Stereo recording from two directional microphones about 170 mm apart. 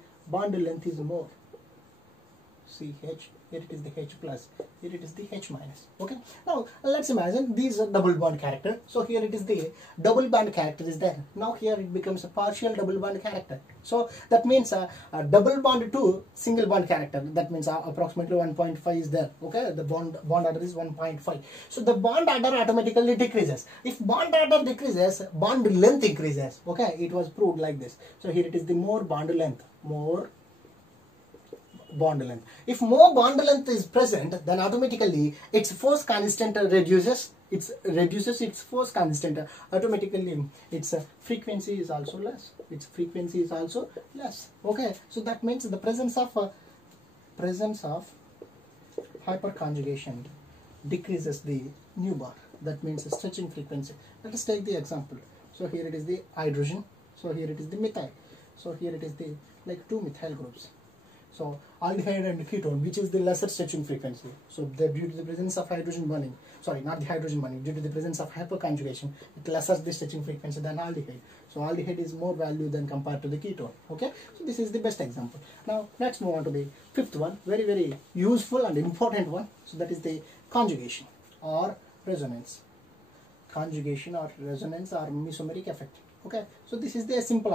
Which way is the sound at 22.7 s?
10° left (ahead or behind).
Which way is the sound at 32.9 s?
20° left (ahead or behind).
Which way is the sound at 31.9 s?
10° left (ahead or behind).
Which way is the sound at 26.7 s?
5° left (ahead or behind).